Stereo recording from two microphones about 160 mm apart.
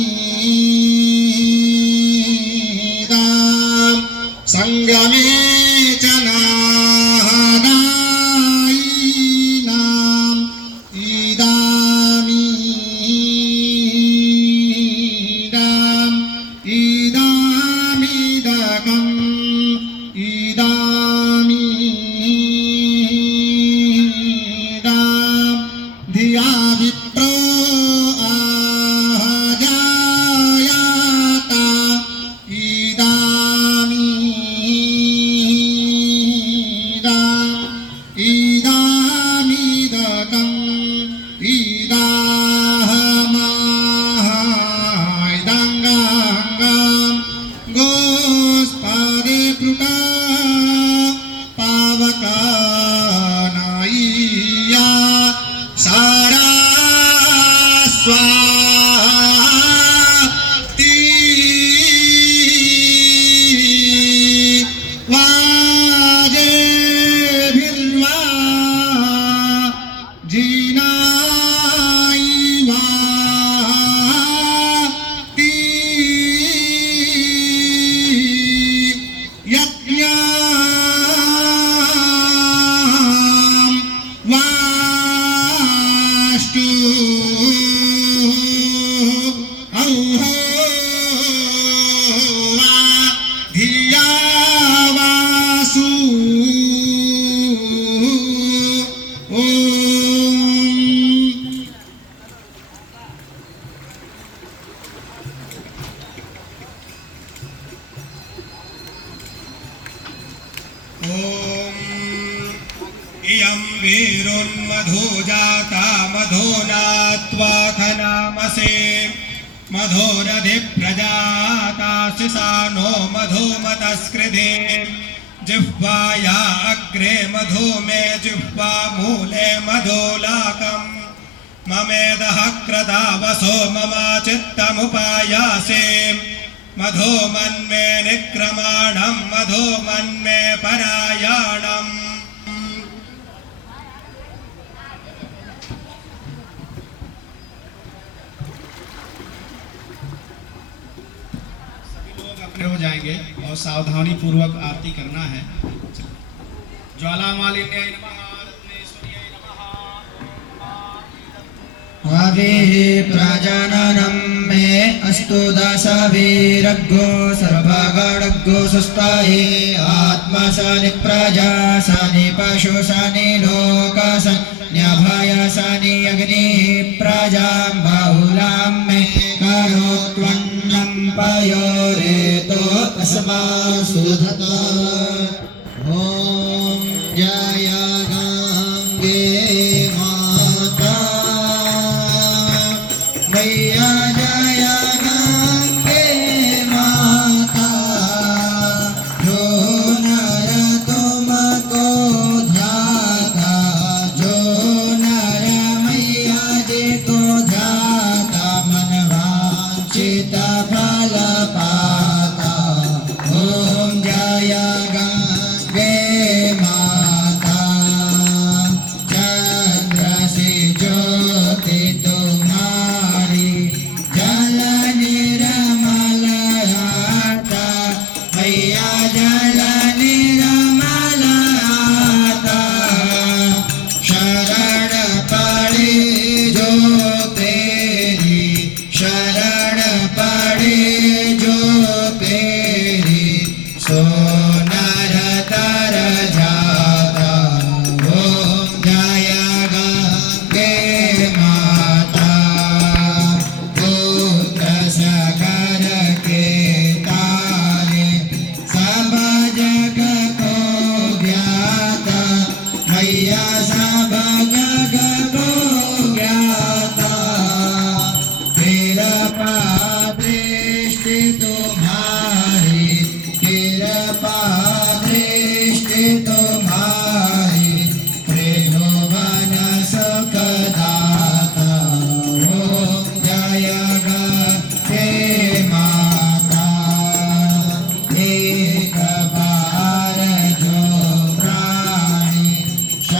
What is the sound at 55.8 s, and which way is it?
Singing, 35° left (ahead or behind).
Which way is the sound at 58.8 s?
35° left (ahead or behind).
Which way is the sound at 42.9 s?
35° left (ahead or behind).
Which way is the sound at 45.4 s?
35° left (ahead or behind).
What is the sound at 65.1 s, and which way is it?
Singing, 40° left (ahead or behind).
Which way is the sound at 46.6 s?
35° left (ahead or behind).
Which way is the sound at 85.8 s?
90° left.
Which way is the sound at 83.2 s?
90° left.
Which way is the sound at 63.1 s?
40° left (ahead or behind).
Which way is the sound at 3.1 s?
30° left (ahead or behind).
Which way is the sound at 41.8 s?
35° left (ahead or behind).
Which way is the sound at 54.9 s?
35° left (ahead or behind).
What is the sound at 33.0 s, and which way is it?
Music, 35° left (ahead or behind).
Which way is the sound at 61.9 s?
45° left (ahead or behind).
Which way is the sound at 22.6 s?
30° left (ahead or behind).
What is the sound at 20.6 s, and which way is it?
Music, 40° left (ahead or behind).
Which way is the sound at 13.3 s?
65° left (ahead or behind).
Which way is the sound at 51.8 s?
40° left (ahead or behind).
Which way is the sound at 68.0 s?
40° left (ahead or behind).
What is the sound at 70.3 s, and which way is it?
Music, 35° left (ahead or behind).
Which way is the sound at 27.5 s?
35° left (ahead or behind).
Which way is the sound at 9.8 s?
30° left (ahead or behind).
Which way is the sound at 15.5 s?
90° left.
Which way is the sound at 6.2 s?
45° left (ahead or behind).